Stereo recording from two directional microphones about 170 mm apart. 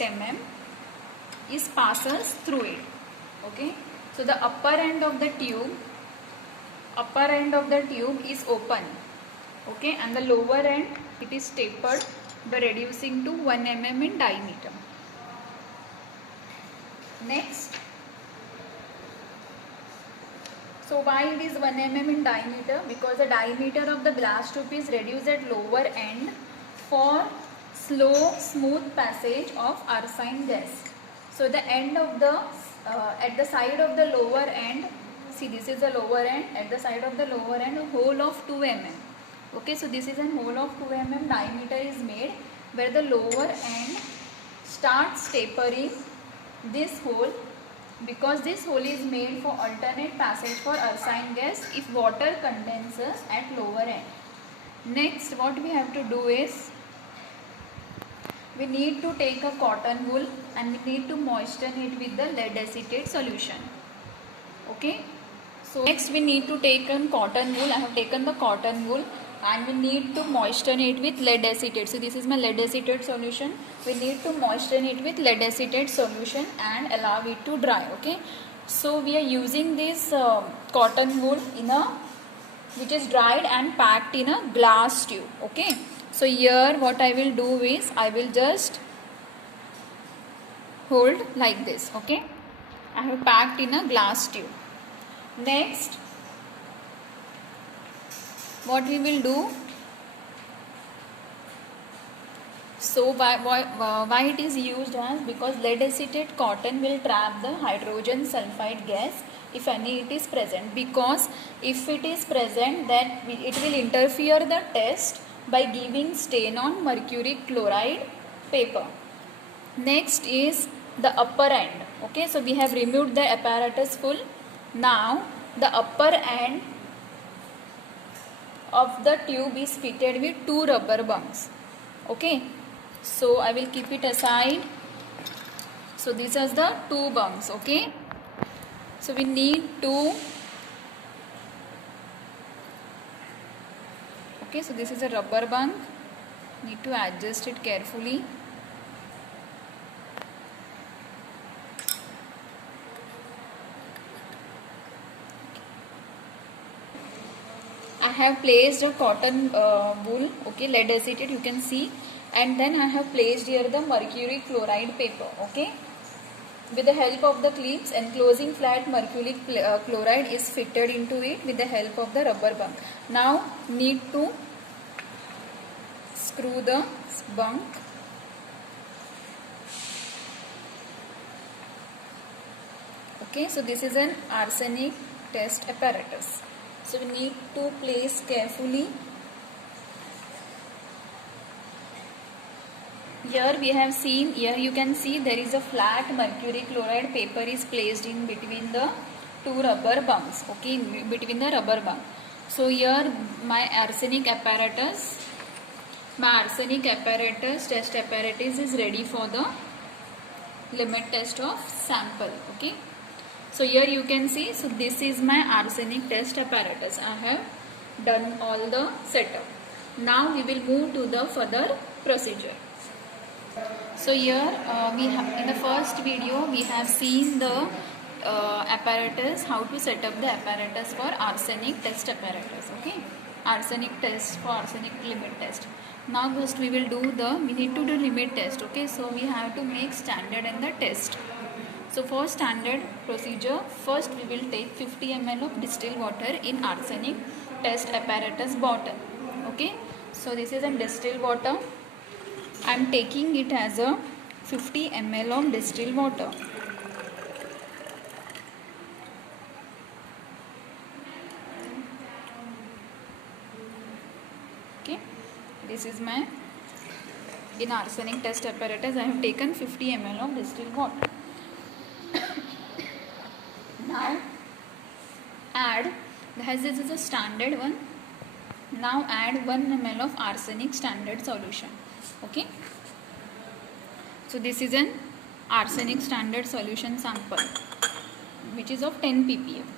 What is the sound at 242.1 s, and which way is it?
A woman's voice, 20° left (ahead or behind).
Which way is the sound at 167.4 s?
55° left (ahead or behind).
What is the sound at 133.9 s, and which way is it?
A woman's voice, 30° left (ahead or behind).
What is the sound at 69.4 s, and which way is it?
A woman's voice, 50° left (ahead or behind).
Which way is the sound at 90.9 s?
25° left (ahead or behind).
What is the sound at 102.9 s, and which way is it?
A woman's voice, 30° left (ahead or behind).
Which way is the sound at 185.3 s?
50° left (ahead or behind).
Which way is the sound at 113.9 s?
30° left (ahead or behind).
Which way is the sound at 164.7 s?
60° left (ahead or behind).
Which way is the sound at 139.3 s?
35° left (ahead or behind).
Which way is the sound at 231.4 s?
20° left (ahead or behind).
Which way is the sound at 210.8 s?
30° left (ahead or behind).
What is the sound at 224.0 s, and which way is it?
A woman's voice, 25° left (ahead or behind).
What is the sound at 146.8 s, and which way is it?
A woman's voice, 35° left (ahead or behind).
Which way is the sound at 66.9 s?
45° left (ahead or behind).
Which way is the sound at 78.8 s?
30° left (ahead or behind).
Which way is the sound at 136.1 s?
25° left (ahead or behind).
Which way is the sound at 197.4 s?
35° left (ahead or behind).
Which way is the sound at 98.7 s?
25° left (ahead or behind).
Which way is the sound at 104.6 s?
45° left (ahead or behind).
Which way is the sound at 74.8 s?
35° left (ahead or behind).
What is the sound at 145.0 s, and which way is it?
A woman's voice, 35° left (ahead or behind).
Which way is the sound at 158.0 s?
45° left (ahead or behind).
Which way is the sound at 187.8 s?
70° left (ahead or behind).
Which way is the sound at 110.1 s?
35° left (ahead or behind).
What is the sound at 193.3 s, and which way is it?
A woman's voice, 40° left (ahead or behind).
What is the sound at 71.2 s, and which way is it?
A woman's voice, 30° left (ahead or behind).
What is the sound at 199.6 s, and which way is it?
A woman's voice, 40° left (ahead or behind).